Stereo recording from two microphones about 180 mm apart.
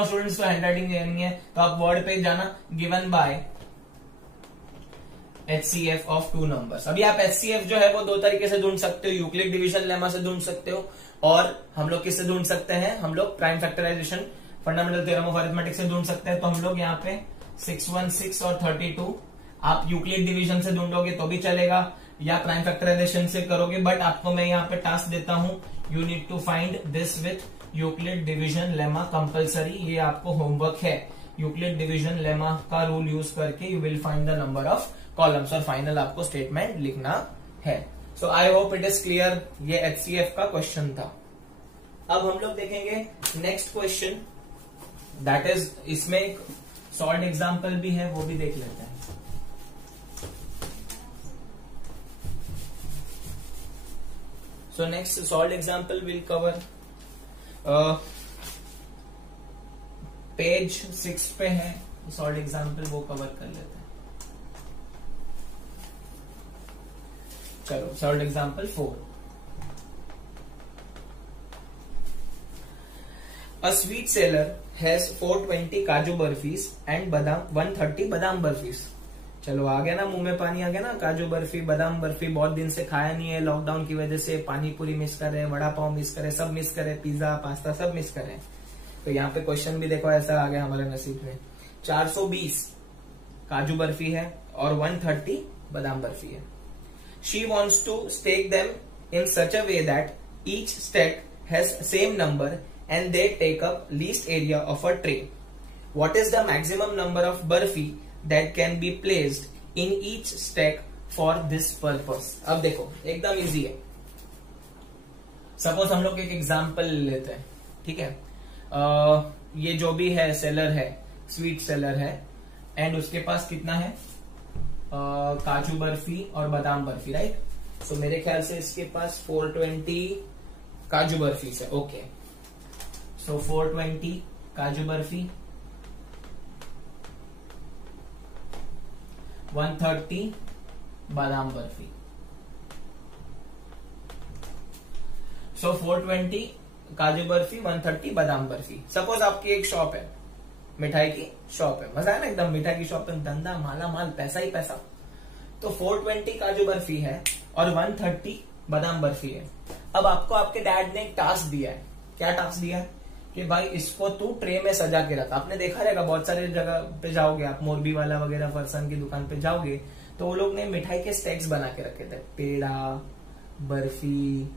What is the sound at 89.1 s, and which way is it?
Speech, 20° right (ahead or behind).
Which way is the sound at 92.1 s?
10° right (ahead or behind).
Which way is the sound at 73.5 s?
Centre (ahead or behind).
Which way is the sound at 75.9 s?
5° right (ahead or behind).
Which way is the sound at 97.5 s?
10° right (ahead or behind).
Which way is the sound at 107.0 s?
10° right (ahead or behind).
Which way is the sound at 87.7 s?
5° right (ahead or behind).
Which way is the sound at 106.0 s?
20° right (ahead or behind).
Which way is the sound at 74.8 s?
25° right (ahead or behind).